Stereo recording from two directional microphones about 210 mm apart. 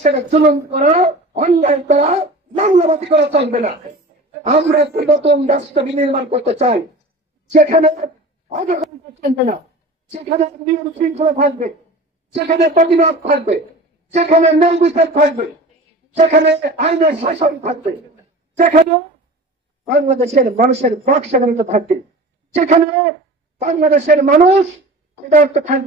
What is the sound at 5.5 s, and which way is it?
Speech, 30° right (ahead or behind).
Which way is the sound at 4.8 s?
55° right (ahead or behind).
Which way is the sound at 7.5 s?
30° right (ahead or behind).